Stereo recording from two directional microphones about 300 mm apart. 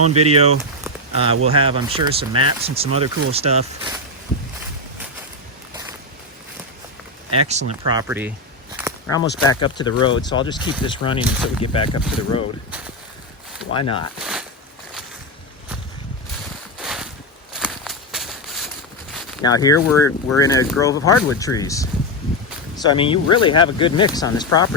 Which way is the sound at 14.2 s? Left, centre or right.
Centre.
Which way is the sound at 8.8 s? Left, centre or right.
Centre.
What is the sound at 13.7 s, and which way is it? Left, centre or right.
Speech, centre.